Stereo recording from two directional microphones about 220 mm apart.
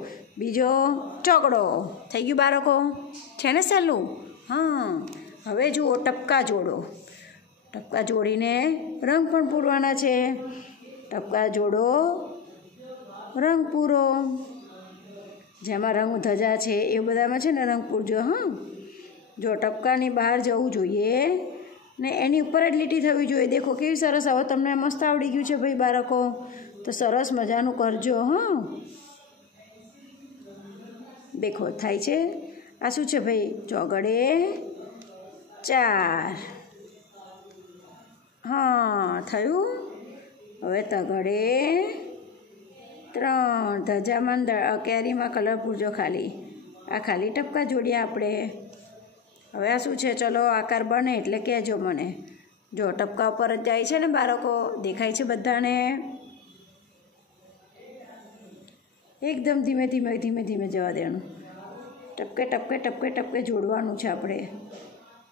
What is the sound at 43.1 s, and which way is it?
A woman's voice, 45° left (ahead or behind).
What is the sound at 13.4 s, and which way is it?
Speech, 40° left (ahead or behind).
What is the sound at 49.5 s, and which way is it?
A woman's voice, 50° left (ahead or behind).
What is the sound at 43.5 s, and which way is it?
A woman's voice, 45° left (ahead or behind).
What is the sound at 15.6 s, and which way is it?
A woman's voice, 40° left (ahead or behind).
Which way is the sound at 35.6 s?
40° left (ahead or behind).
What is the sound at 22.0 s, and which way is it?
A woman's voice, 45° left (ahead or behind).